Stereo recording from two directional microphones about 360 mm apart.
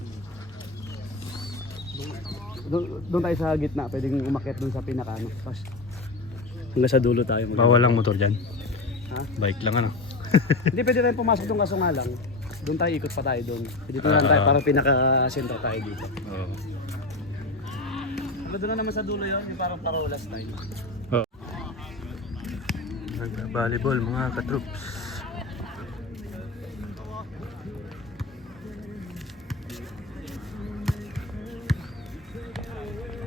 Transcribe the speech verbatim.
Doon, doon tayo sa gitna, pwedeng umakyat doon sa pinaka ano. Pas. Hanggang sa dulo tayo. Bawal lang motor dyan? Ha? Bike lang ano? Hindi, pwede tayong pumasok doon kaso nga lang. Doon tayo, ikot pa tayo doon. Dito uh, lang tayo para pinaka-sentro tayo dito. Oo. Uh. Doon na naman sa dulo yun, yung parang parolas tayo. Oo. Nag-volleyball mga katroops.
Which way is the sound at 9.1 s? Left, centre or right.
Left.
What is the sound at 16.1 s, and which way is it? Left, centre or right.
Speech, centre.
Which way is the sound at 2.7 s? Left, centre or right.
Centre.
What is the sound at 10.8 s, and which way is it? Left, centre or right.
Speech, left.